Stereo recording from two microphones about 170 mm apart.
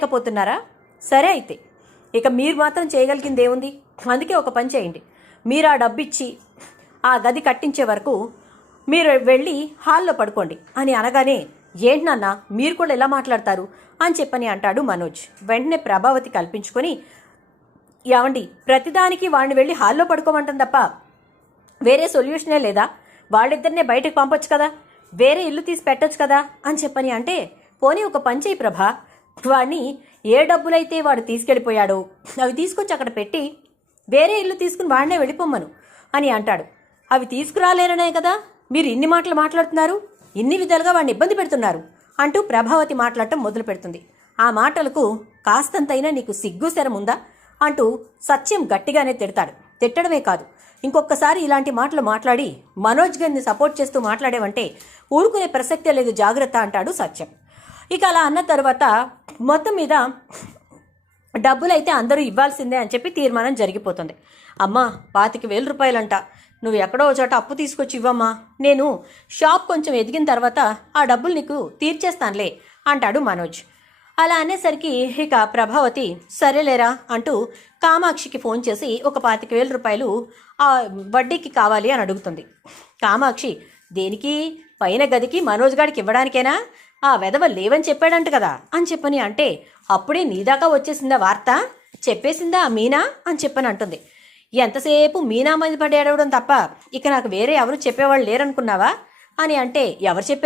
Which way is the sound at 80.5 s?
Centre (ahead or behind).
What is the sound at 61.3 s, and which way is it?
A woman's voice, 5° left (ahead or behind).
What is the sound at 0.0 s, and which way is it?
A woman's voice, 5° left (ahead or behind).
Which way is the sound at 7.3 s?
10° left (ahead or behind).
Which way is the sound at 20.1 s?
10° left (ahead or behind).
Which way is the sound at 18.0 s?
10° left (ahead or behind).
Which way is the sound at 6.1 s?
10° left (ahead or behind).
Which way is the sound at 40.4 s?
Centre (ahead or behind).